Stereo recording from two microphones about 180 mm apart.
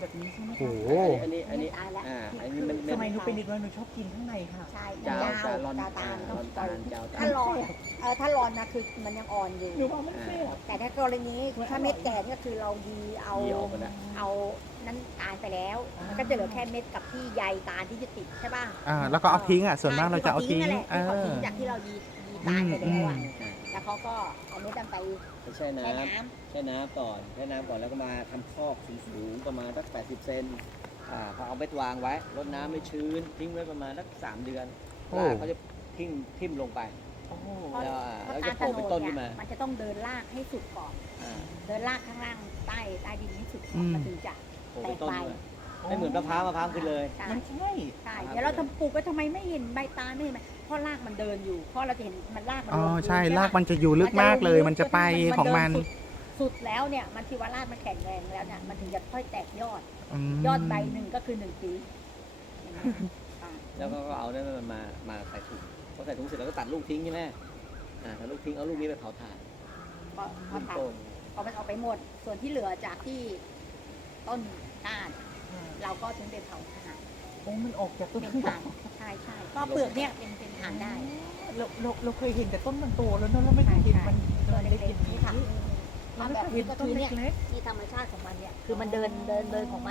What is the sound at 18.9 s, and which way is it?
Speech, 10° right (ahead or behind).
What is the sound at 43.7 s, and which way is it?
Speech, 10° right (ahead or behind).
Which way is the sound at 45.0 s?
5° left (ahead or behind).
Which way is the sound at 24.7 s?
20° left (ahead or behind).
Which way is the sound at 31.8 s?
Centre (ahead or behind).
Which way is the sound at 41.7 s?
10° left (ahead or behind).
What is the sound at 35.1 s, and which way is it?
Speech, 5° left (ahead or behind).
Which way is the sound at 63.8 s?
Centre (ahead or behind).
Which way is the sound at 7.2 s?
15° left (ahead or behind).